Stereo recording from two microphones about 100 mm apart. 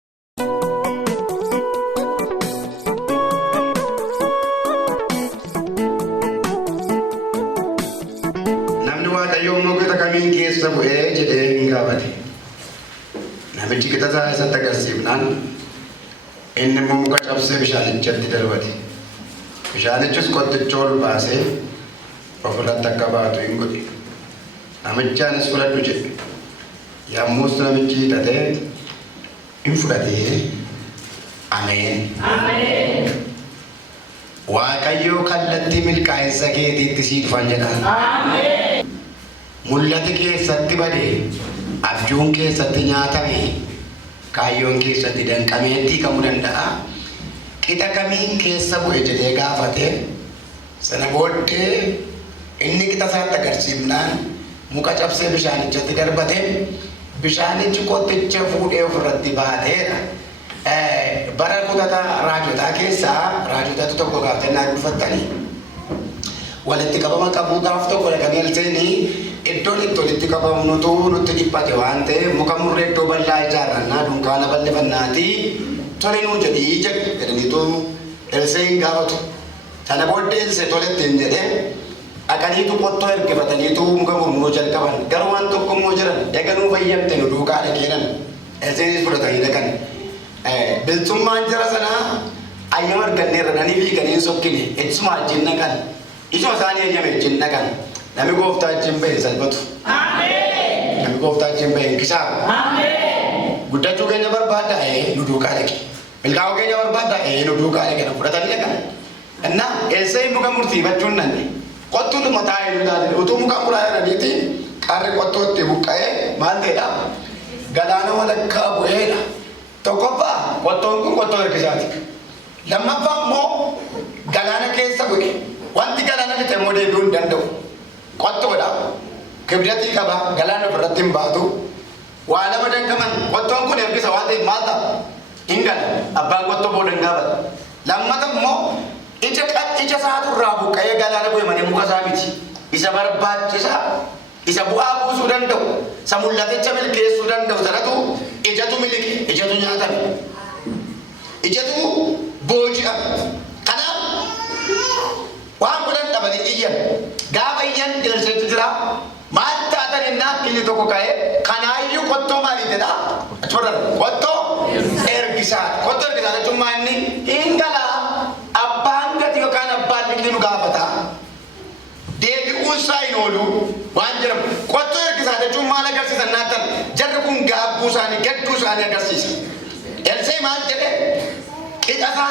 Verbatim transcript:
kamiin keessa bu'ee jedhee hin gaafate. Namichi qixasaa isatti agarsiifnaan inni immoo muka cabsee bishaanichatti darbate. Bishaanichis qotticha ol baasee ofirratti akka baatu hin godhe. Namichaanis fudhadhu jedhe. Yommus namichi hiixatee hin fudhatee ameen. Ameen. Waaqayyo kallattii milkaa'insa keetiitti si dhufan jedhaan. Ameen. Mul'ati keessatti badee abjuun keessatti nyaatame kaayyoon keessatti danqameetti kamuu danda'a. Qixa kamiin keessa bu'e jedhee gaafate sana booddee inni qixa isaatti agarsiifnaan muka cabsee bishaanichatti darbate bishaanichi qotticha fuudhee ofirratti baateedha. Bara kutata raajotaa keessaa raajotatu tokko gaaftannaa dhufattanii walitti qabama qabuu gaaf tokko dhaqanii alseenii iddoon itti walitti qabamnutu nutti dhiphate waan ta'eef muka murree iddoo bal'aa ijaarrannaa dunkaana bal'ifannaati tole nuu jedhii jedhe jedhaniitu Elseen gaafatu. Sana booddee Elsee toletti hin jedhee dhaqaniitu qottoo ergifataniitu muka murmuruu jalqaban. Garuu waan tokko immoo jiran eeganuu fayyamte nu duukaa dhaqeeran Elseenis fudhatanii dhaqan. Biltummaan jara sanaa ayyama arganneerra nanii fiiganii sokkine ittisuma wajjin dhaqan. Isuma isaanii eeyyame wajjin dhaqan. Nami gooftaa wajjin bahe salphatu. Ameen. Nami gooftaa wajjin bahe kisaaru. Ameen. Guddachuu keenya barbaadda ee nu duukaa dhaqe. Milkaa'uu keenya barbaadda ee nu duukaa dhaqe na fudhatanii dhaqan. Inna Elseen muka murtii bachuun nanne qottuun dhuma taa'ee nu ilaalle utuu muka muraa jedhaniiti qarri qottoo itti buqqa'ee maal ta'edha galaana walakkaa bu'eedha. Tokkoffaa qottoon kun qottoo ergisaati. Lammaffaa immoo galaana keessa bu'e. Wanti galaana fixe immoo deebi'uu hin danda'u. Qottoodha. Kibidatii qaba galaana ofirratti hin baatu. Waa lama dangaman qottoon kun ergisa waan ta'eef maal ta'a? Hin gala. Abbaan qottoo booda hin gaafata. Lammata immoo ija ija isaaturraa buqqa'ee galaana bu'e malee muka isaa miti. Isa barbaachisa. Isa bu'aa buusuu danda'u. Isa mul'aticha milkeessuu danda'u sanatu ijatu miliki. Ijatu nyaatame. Ijatu booji'ame. Kanaaf waan godhan dhabanii iyyan. Gaafa iyyan Elseetu jira. Maal taatan innaa inni tokko ka'ee kanaayyuu qottoo maaliitedha? Achirra qottoo ergisaati. Qottoo ergisaati jechuun maal inni hin galaa abbaan gati yookaan abbaan dhiqni nu gaafata. Deebi'uun isaa hin oolu waan jedhamu. Qottoo ergisaati jechuun maal agarsiisan naatan jarri kun gaabbuu isaanii gadduu isaanii agarsiisa. Elsee maal jedhe qixa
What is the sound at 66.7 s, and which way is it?
A woman's voice, 30° right (ahead or behind).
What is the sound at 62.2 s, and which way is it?
A woman's voice, 25° right (ahead or behind).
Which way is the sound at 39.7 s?
20° right (ahead or behind).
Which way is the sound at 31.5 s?
20° right (ahead or behind).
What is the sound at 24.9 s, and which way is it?
A man's voice, 25° right (ahead or behind).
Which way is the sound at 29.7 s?
20° right (ahead or behind).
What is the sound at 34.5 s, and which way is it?
A man's voice, 25° right (ahead or behind).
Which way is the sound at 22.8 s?
20° right (ahead or behind).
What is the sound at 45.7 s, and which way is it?
A woman's voice, 25° right (ahead or behind).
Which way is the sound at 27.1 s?
25° right (ahead or behind).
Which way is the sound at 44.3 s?
20° right (ahead or behind).